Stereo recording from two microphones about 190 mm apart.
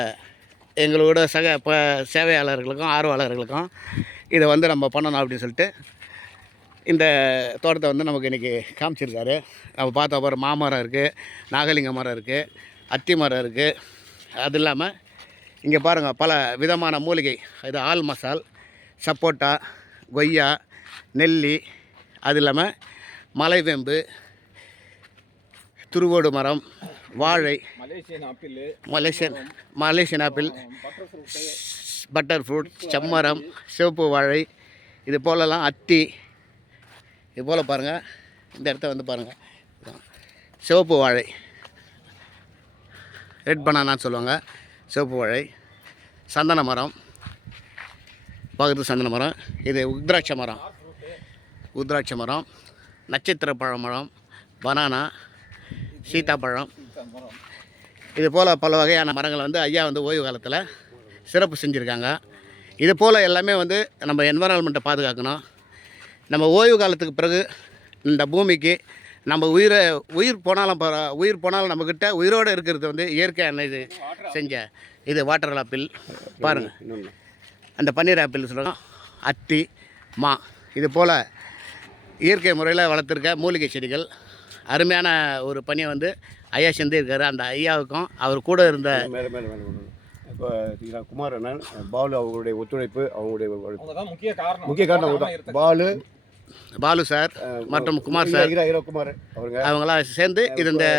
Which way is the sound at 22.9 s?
5° right (ahead or behind).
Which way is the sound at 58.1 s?
10° right (ahead or behind).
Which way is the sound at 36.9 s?
Centre (ahead or behind).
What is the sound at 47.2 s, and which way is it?
Walk, 15° left (ahead or behind).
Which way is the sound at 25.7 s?
5° right (ahead or behind).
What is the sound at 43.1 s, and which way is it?
A man's voice, 5° right (ahead or behind).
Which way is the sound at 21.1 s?
15° right (ahead or behind).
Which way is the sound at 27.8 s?
60° left (ahead or behind).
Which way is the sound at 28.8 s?
15° right (ahead or behind).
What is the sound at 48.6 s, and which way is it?
Speech, 5° right (ahead or behind).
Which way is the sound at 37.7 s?
Centre (ahead or behind).